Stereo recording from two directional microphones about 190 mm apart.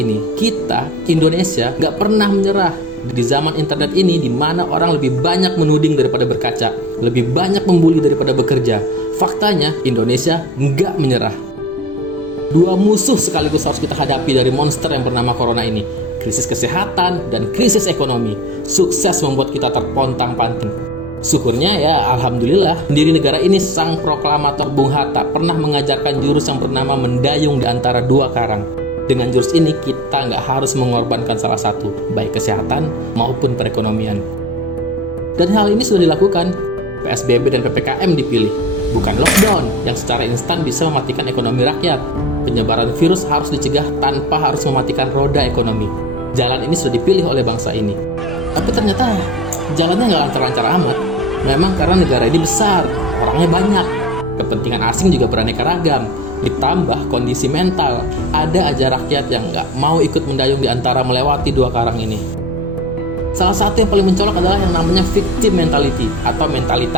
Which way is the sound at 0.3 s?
45° right (ahead or behind).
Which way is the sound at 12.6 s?
40° right (ahead or behind).